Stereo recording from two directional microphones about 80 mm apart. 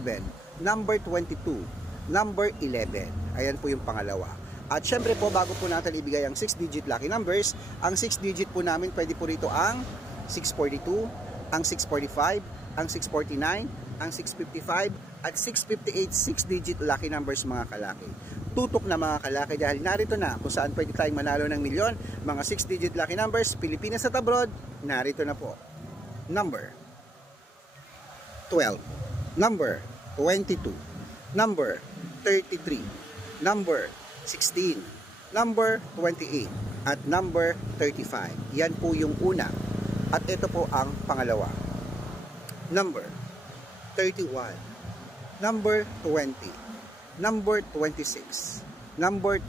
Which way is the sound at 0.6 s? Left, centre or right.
Left.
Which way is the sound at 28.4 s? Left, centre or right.
Left.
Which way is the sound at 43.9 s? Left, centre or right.
Left.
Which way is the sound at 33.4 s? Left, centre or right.
Left.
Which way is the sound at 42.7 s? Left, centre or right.
Left.